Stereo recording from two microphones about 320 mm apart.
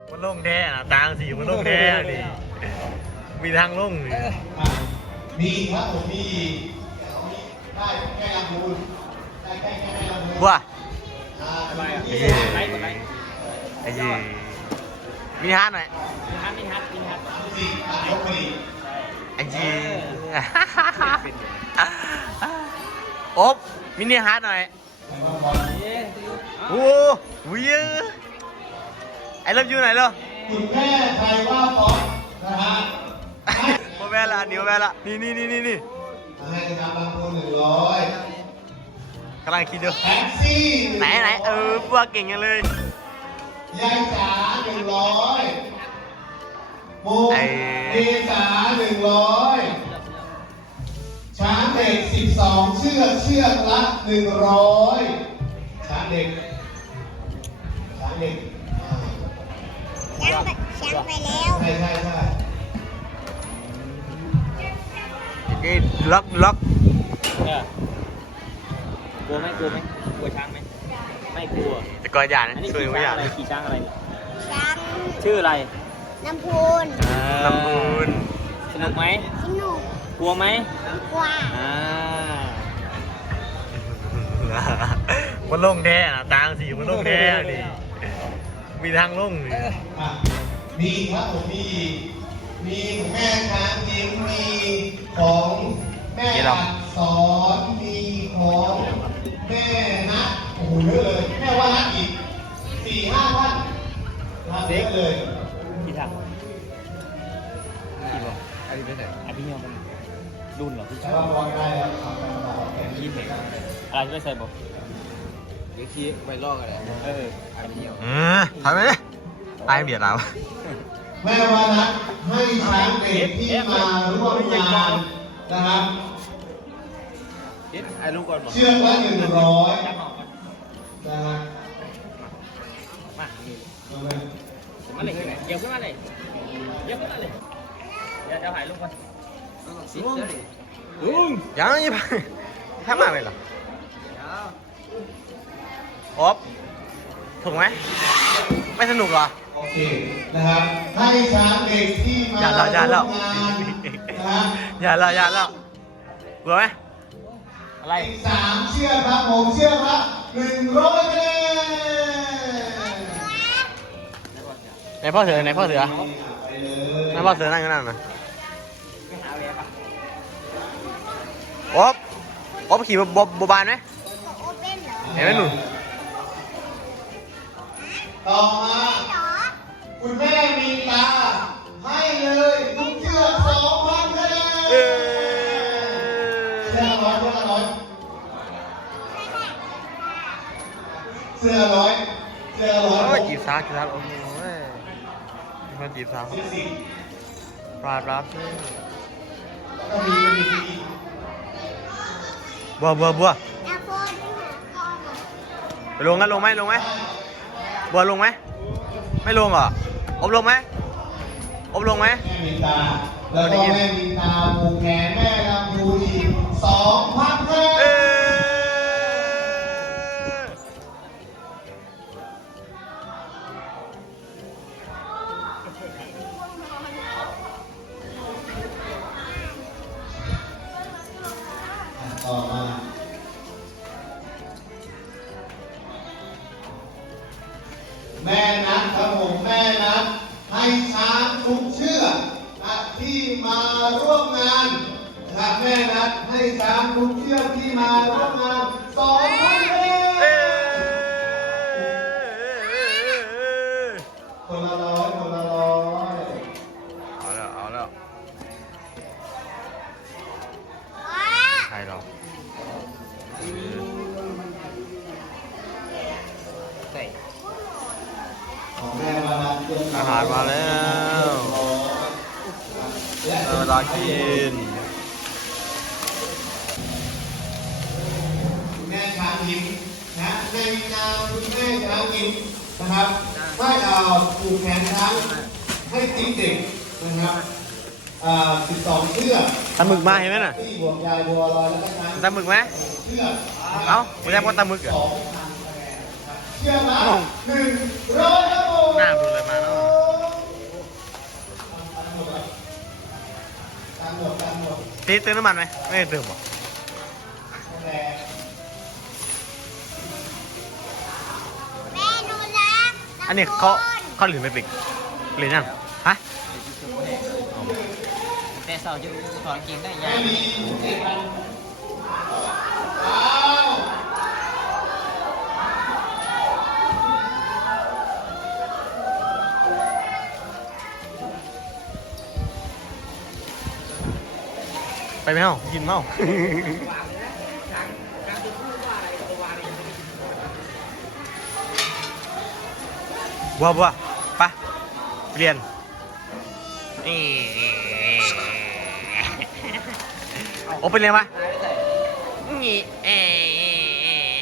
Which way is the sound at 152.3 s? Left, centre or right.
Centre.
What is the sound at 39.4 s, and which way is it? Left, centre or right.
A man's voice, centre.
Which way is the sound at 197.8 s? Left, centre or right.
Centre.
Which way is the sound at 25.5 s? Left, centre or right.
Centre.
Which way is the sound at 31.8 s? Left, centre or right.
Centre.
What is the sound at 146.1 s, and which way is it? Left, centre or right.
Speech, centre.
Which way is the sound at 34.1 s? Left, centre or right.
Centre.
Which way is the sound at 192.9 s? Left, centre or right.
Centre.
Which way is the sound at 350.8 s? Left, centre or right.
Centre.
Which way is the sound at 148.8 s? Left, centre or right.
Centre.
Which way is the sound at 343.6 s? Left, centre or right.
Centre.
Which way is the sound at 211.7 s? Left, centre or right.
Centre.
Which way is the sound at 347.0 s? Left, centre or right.
Centre.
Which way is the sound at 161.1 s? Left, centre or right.
Centre.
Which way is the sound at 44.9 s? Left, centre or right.
Centre.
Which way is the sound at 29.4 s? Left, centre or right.
Centre.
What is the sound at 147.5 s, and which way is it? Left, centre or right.
Speech, centre.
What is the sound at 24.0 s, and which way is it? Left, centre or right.
A man's voice, centre.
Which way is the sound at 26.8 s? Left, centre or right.
Centre.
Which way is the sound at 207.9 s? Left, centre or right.
Centre.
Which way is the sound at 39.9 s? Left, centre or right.
Left.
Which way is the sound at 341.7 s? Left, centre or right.
Centre.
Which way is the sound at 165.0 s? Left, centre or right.
Centre.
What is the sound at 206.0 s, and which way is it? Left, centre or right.
A woman's voice, centre.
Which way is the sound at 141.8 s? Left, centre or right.
Centre.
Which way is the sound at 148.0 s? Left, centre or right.
Centre.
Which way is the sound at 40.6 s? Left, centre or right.
Centre.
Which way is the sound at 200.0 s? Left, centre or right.
Centre.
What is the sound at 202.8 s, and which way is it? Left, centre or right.
Music, centre.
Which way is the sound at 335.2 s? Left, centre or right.
Centre.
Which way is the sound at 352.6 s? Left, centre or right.
Centre.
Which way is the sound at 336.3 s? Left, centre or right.
Centre.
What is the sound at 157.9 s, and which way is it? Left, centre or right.
Speech, centre.